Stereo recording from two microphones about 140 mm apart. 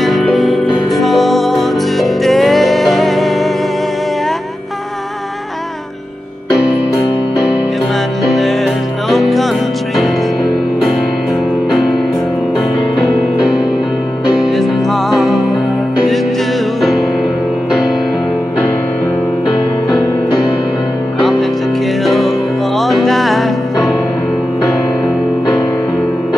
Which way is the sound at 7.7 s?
Centre (ahead or behind).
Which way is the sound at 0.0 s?
Centre (ahead or behind).